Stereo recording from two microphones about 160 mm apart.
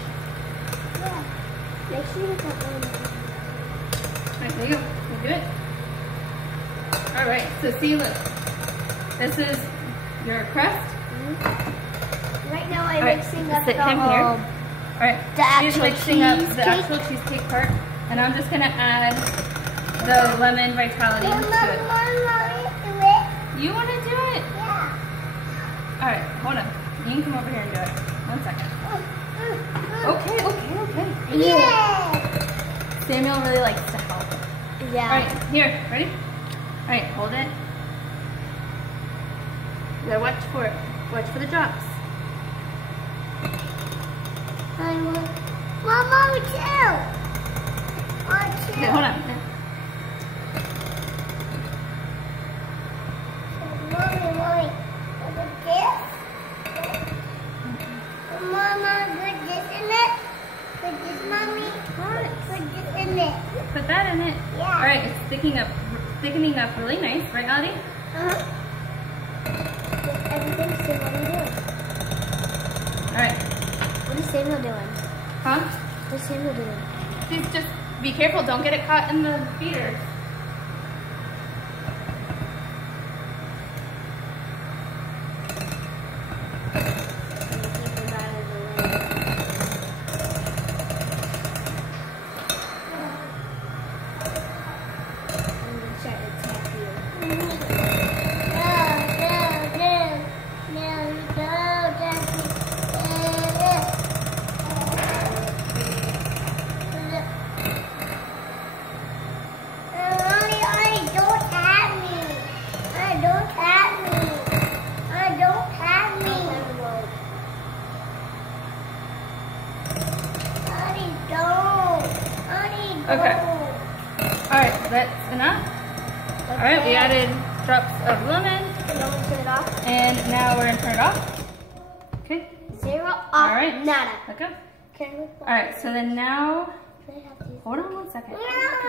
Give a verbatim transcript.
Yeah. Make sure you got one. Alright, there you go. You do it. Alright, so see, look. This is your crust. Mm-hmm. Right now I'm right, mixing up the, him here. Um, Alright, the actual mixing up the actual cheesecake part. And I'm just going to add the lemon vitality to it. You want to do it? Yeah. Alright, hold on. You can come over here and do it. One second. Okay, okay, okay. Yeah. Samuel really likes to help. Yeah. Alright, here. Ready? Alright, hold it. You gotta watch for it. Watch for the drops. I want. Mama, too. Okay, hold on. Mommy, mommy. Look at this. Mama, put this in it. Put this, mommy. What? Put this in it. Put that in it? Yeah. Alright, it's thickening up, thickening up really nice. Right, Audie? Uh-huh. Everything's still what are you doing? Alright. What is Samuel doing? Huh? What's Samuel doing? He's just, be careful, don't get it caught in the feeder. Okay. Alright, that's enough. Okay. Alright, we added drops of lemon. Now we turn it off. And now we're going to turn it off. Okay. Zero off. Alright. Nada. Okay. Alright, so then now. Hold on one second. Yeah.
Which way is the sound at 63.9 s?
10° left (ahead or behind).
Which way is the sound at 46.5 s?
Centre (ahead or behind).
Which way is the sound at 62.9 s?
10° left (ahead or behind).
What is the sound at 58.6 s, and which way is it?
Child singing, 10° left (ahead or behind).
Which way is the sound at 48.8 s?
5° left (ahead or behind).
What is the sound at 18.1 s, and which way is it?
A woman's voice, 15° left (ahead or behind).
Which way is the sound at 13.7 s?
5° left (ahead or behind).